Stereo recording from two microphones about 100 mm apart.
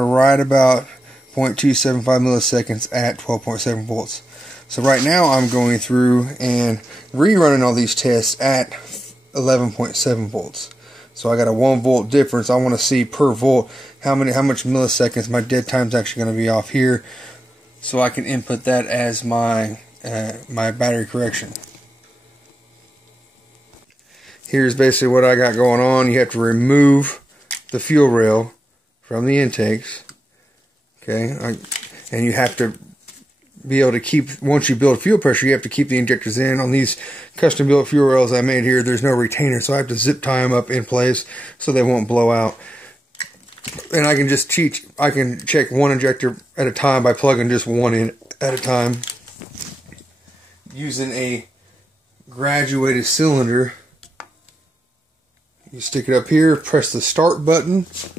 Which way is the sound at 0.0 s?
10° left (ahead or behind).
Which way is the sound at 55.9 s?
10° right (ahead or behind).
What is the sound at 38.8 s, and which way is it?
Speech, 25° left (ahead or behind).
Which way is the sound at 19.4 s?
10° left (ahead or behind).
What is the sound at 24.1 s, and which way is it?
Speech, centre (ahead or behind).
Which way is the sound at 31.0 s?
25° left (ahead or behind).